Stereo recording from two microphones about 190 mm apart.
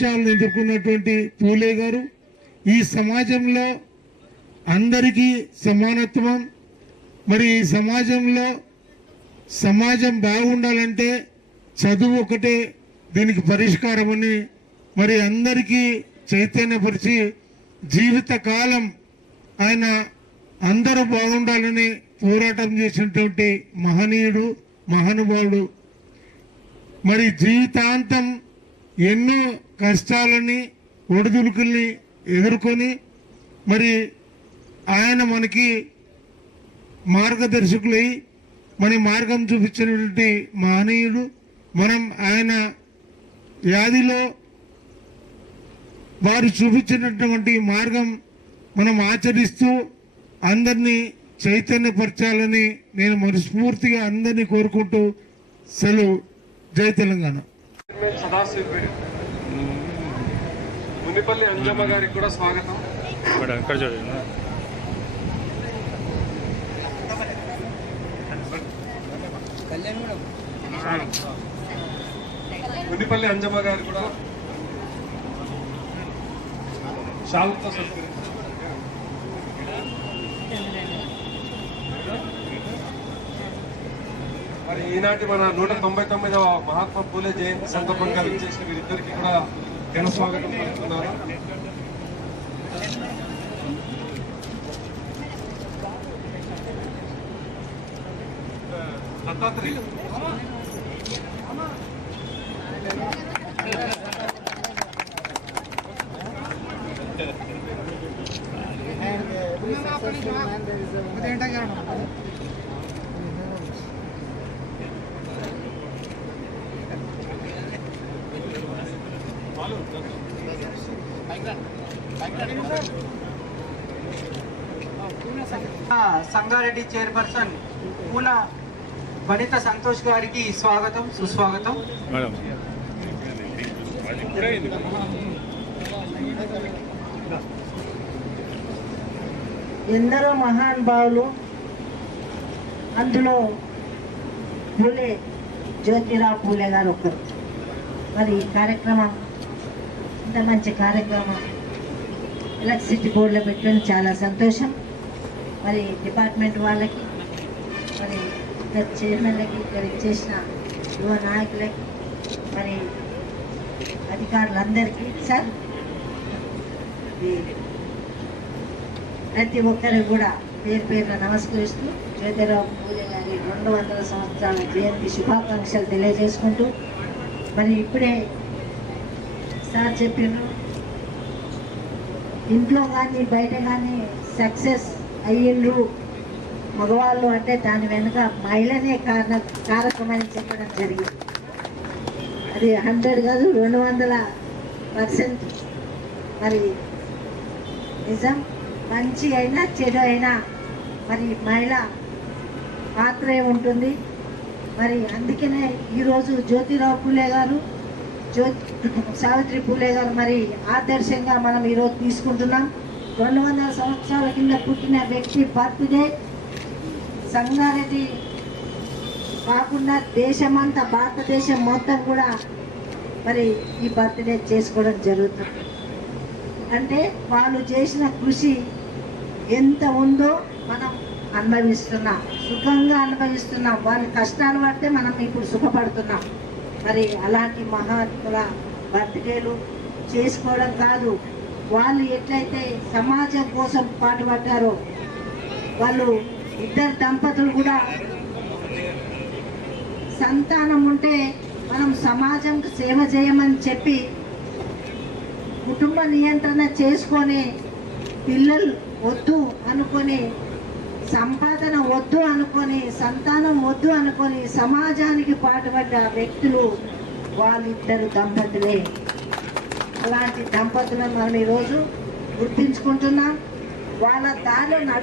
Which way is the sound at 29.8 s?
45° right (ahead or behind).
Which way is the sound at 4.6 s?
45° right (ahead or behind).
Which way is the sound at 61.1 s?
25° left (ahead or behind).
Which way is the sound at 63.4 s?
Centre (ahead or behind).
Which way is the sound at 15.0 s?
45° right (ahead or behind).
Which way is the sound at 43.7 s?
45° right (ahead or behind).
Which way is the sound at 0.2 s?
45° right (ahead or behind).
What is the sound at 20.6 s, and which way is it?
A man's voice, 45° right (ahead or behind).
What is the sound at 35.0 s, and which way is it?
A man's voice, 45° right (ahead or behind).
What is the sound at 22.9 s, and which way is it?
A man's voice, 45° right (ahead or behind).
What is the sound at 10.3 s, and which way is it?
A man's voice, 45° right (ahead or behind).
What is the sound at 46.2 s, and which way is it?
A man's voice, 45° right (ahead or behind).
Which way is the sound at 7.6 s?
45° right (ahead or behind).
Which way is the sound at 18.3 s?
45° right (ahead or behind).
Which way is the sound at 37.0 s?
45° right (ahead or behind).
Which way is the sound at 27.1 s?
45° right (ahead or behind).